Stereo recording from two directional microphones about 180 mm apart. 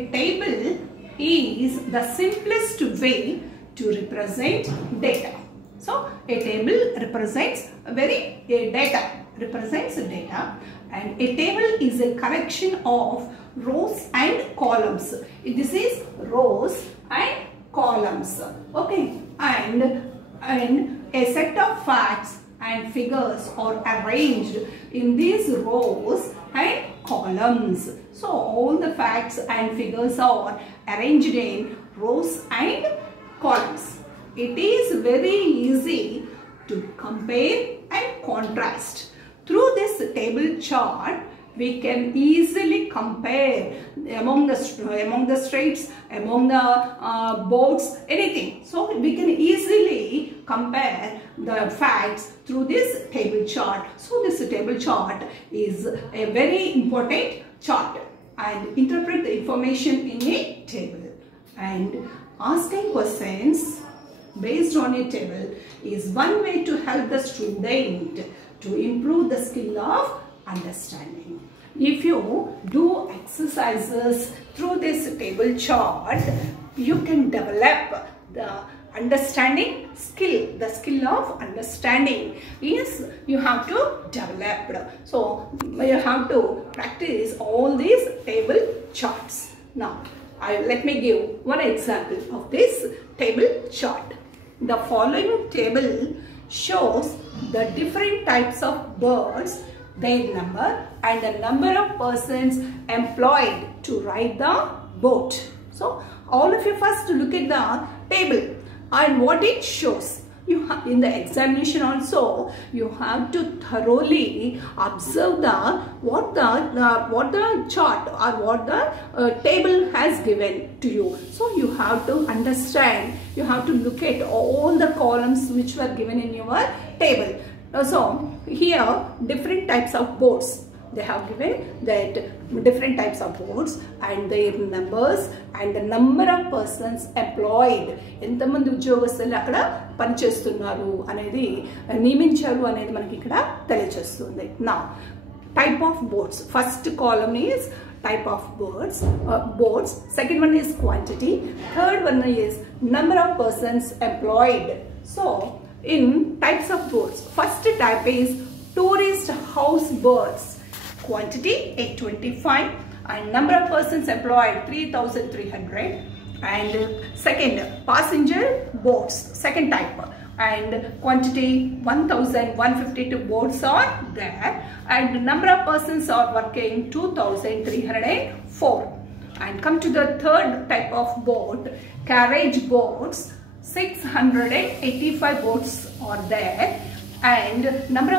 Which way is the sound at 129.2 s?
15° left (ahead or behind).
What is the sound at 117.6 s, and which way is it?
A woman's voice, 20° left (ahead or behind).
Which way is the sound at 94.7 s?
15° left (ahead or behind).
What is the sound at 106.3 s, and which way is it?
A woman's voice, 15° left (ahead or behind).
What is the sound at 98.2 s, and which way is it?
A woman's voice, 15° left (ahead or behind).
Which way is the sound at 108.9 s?
20° left (ahead or behind).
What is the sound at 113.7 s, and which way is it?
A woman's voice, 15° left (ahead or behind).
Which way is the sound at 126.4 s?
15° left (ahead or behind).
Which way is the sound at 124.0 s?
20° left (ahead or behind).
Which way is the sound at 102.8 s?
15° left (ahead or behind).